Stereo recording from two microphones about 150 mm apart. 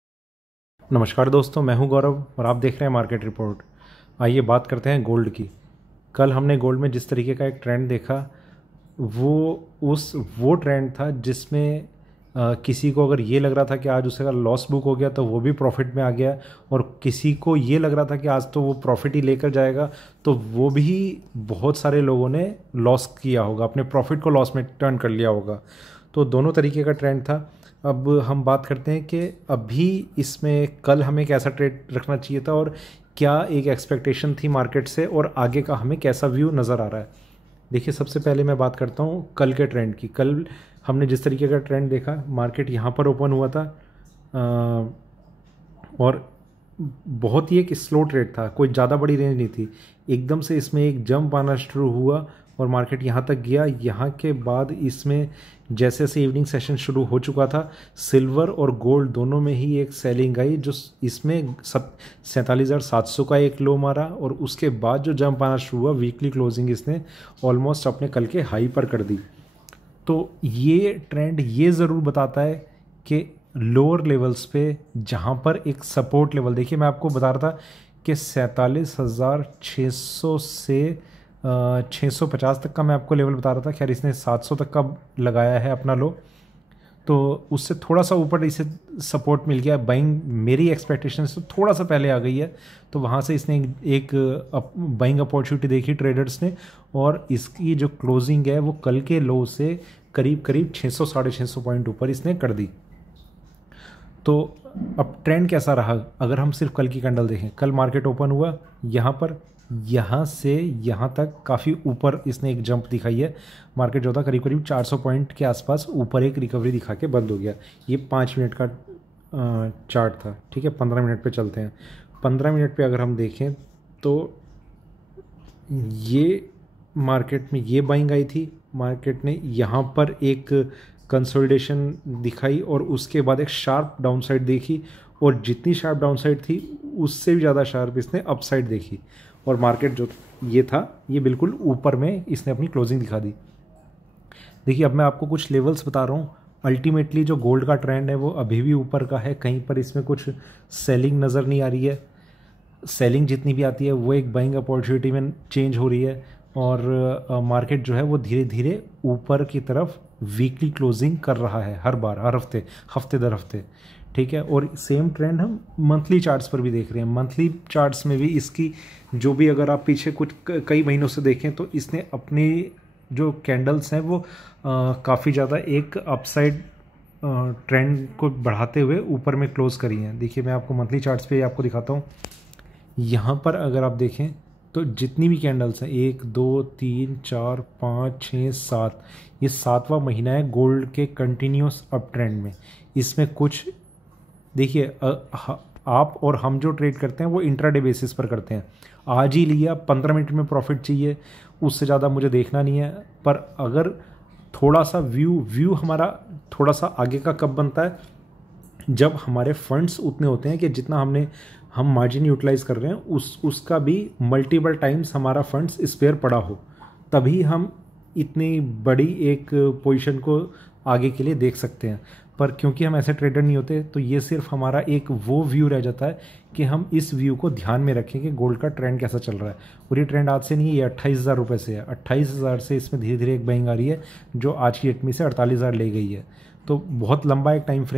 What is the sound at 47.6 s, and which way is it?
Speech, 10° right (ahead or behind).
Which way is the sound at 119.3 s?
20° right (ahead or behind).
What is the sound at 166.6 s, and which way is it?
A man's voice, centre (ahead or behind).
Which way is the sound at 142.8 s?
5° left (ahead or behind).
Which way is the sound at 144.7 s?
5° left (ahead or behind).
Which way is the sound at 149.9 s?
20° left (ahead or behind).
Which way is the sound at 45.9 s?
10° right (ahead or behind).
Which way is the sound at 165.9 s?
5° left (ahead or behind).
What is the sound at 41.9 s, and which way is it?
Speech, 10° left (ahead or behind).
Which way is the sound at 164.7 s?
20° left (ahead or behind).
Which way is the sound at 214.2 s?
10° left (ahead or behind).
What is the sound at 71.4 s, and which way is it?
Speech, 5° left (ahead or behind).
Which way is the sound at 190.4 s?
10° left (ahead or behind).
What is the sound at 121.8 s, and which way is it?
Speech, 5° left (ahead or behind).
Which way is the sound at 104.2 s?
Centre (ahead or behind).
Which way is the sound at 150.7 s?
5° left (ahead or behind).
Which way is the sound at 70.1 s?
5° left (ahead or behind).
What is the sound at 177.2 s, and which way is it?
Speech, 20° left (ahead or behind).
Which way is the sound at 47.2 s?
10° right (ahead or behind).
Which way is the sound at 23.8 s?
Centre (ahead or behind).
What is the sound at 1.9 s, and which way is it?
Speech, 10° left (ahead or behind).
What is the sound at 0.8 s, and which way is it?
Speech, 5° left (ahead or behind).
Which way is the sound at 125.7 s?
Centre (ahead or behind).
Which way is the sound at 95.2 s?
Centre (ahead or behind).